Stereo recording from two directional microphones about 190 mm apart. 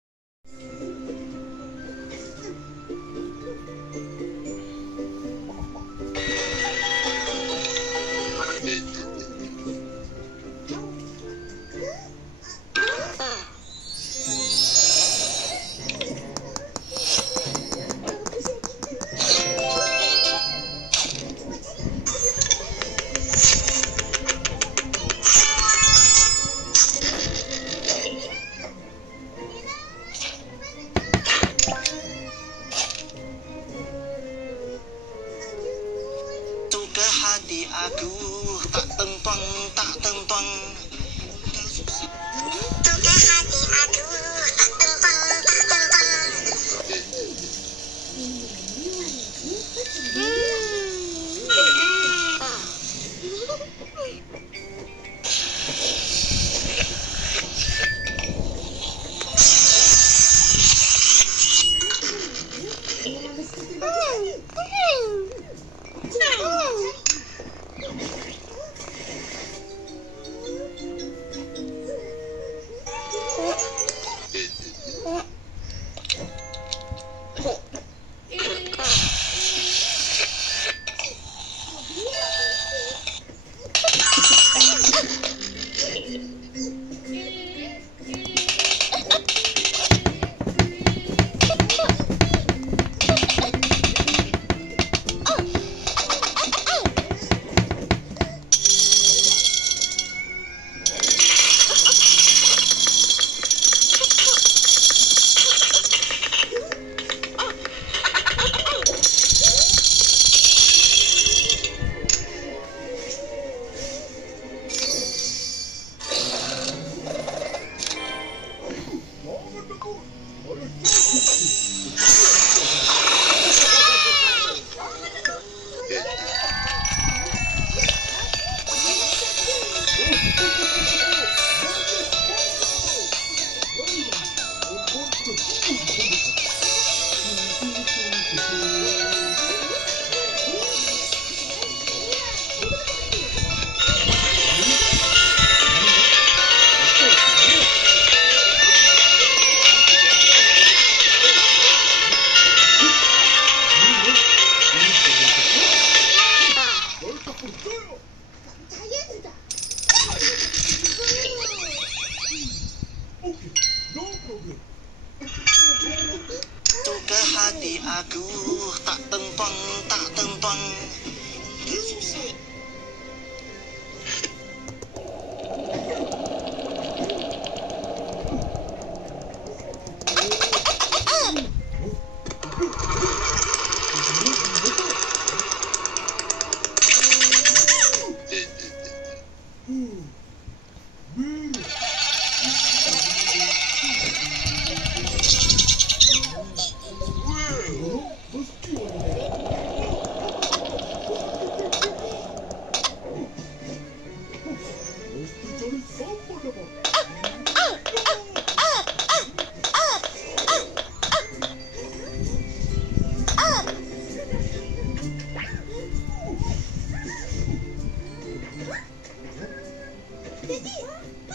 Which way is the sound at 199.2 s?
Centre (ahead or behind).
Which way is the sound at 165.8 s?
5° left (ahead or behind).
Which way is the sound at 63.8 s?
Centre (ahead or behind).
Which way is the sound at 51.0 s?
20° left (ahead or behind).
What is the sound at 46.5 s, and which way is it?
Music, 25° left (ahead or behind).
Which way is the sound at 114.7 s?
5° left (ahead or behind).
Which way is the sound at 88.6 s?
Centre (ahead or behind).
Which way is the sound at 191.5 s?
Centre (ahead or behind).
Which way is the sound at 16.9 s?
Centre (ahead or behind).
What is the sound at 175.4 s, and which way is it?
Sewing machine, centre (ahead or behind).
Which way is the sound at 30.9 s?
5° left (ahead or behind).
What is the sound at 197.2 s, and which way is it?
Music, 10° left (ahead or behind).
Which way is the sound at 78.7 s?
Centre (ahead or behind).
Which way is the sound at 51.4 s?
Centre (ahead or behind).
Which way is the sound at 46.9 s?
5° left (ahead or behind).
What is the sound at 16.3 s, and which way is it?
Hands, 20° left (ahead or behind).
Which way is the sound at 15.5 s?
20° left (ahead or behind).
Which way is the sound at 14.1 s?
20° left (ahead or behind).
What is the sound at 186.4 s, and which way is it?
Music, 5° left (ahead or behind).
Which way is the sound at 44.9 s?
10° left (ahead or behind).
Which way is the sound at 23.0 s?
5° left (ahead or behind).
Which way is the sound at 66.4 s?
Centre (ahead or behind).